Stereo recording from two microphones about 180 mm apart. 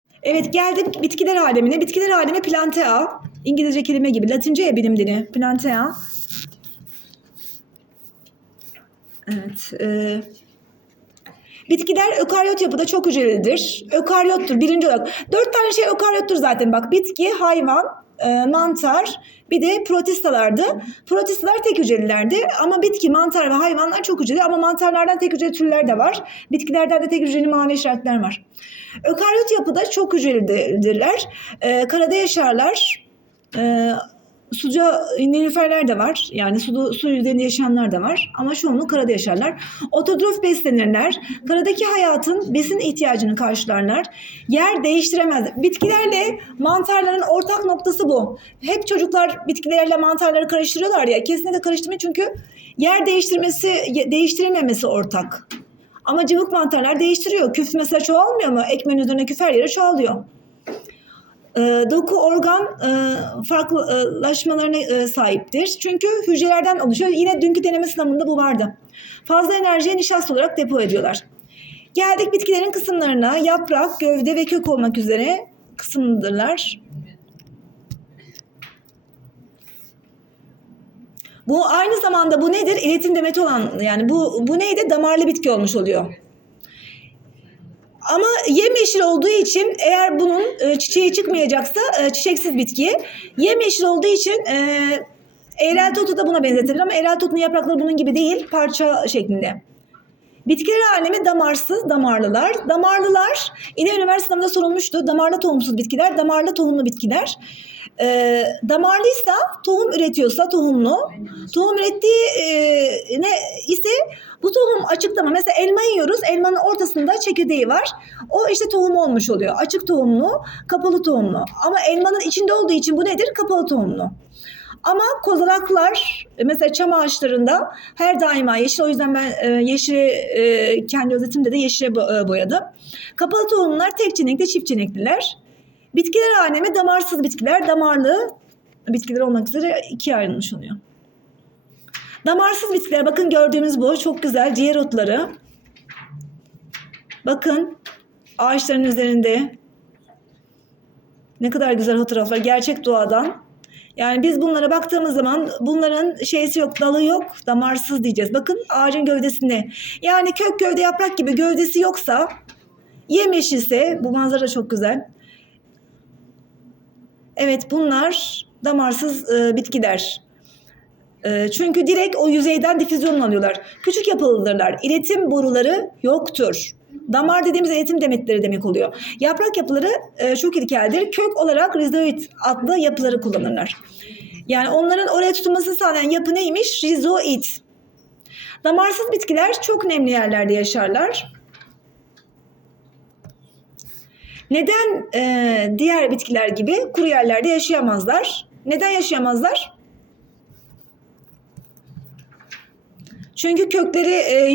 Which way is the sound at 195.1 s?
40° left (ahead or behind).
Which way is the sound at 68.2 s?
40° left (ahead or behind).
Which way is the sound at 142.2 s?
35° left (ahead or behind).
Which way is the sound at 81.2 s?
40° left (ahead or behind).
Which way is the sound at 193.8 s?
40° left (ahead or behind).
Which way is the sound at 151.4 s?
35° left (ahead or behind).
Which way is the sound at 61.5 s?
40° left (ahead or behind).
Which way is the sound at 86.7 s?
35° left (ahead or behind).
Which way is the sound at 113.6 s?
35° left (ahead or behind).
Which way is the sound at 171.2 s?
35° left (ahead or behind).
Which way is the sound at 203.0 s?
35° left (ahead or behind).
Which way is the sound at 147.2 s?
35° left (ahead or behind).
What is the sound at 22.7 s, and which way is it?
Speech, 45° left (ahead or behind).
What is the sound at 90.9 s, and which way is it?
Speech, 35° left (ahead or behind).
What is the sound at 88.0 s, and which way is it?
A woman's voice, 35° left (ahead or behind).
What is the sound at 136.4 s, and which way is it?
Speech, 35° left (ahead or behind).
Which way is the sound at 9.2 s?
35° left (ahead or behind).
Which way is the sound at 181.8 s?
35° left (ahead or behind).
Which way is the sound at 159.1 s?
35° left (ahead or behind).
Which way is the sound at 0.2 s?
35° left (ahead or behind).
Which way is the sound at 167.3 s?
35° left (ahead or behind).